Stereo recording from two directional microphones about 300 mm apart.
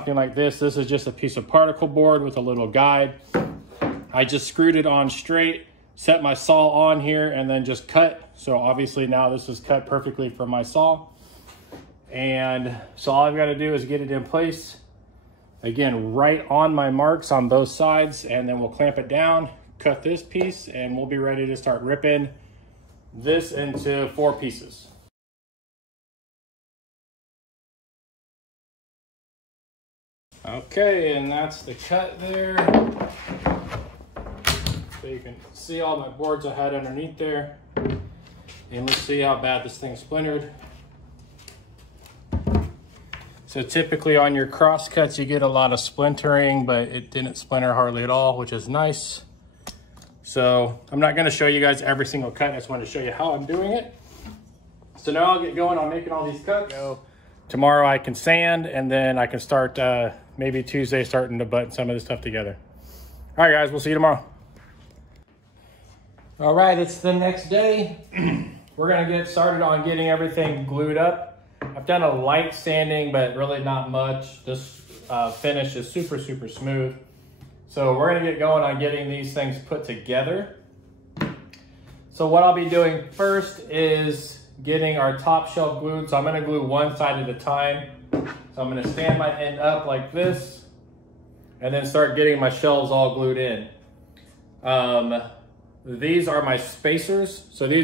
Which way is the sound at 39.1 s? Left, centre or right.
Centre.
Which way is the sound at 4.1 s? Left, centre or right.
Right.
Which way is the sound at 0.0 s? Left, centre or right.
Centre.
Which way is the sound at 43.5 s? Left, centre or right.
Centre.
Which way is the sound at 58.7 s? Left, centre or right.
Centre.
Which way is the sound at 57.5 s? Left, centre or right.
Centre.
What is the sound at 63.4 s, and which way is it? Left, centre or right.
A man's voice, centre.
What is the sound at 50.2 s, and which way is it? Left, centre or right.
Speech, centre.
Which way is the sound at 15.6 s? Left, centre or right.
Centre.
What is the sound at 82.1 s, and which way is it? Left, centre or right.
Speech, centre.